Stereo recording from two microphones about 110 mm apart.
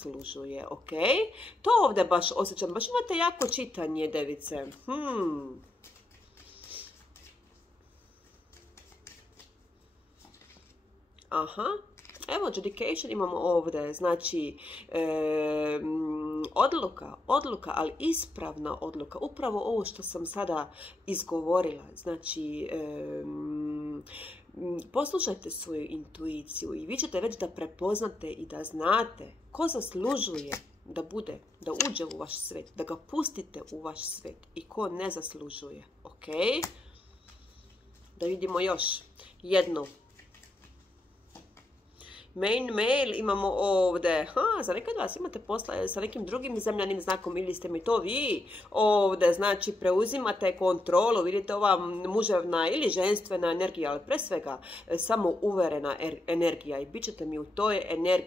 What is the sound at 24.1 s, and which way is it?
Speech, 15° right (ahead or behind).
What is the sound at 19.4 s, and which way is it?
Speech, 10° right (ahead or behind).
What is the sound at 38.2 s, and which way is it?
Speech, 10° right (ahead or behind).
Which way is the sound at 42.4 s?
10° right (ahead or behind).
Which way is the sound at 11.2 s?
15° right (ahead or behind).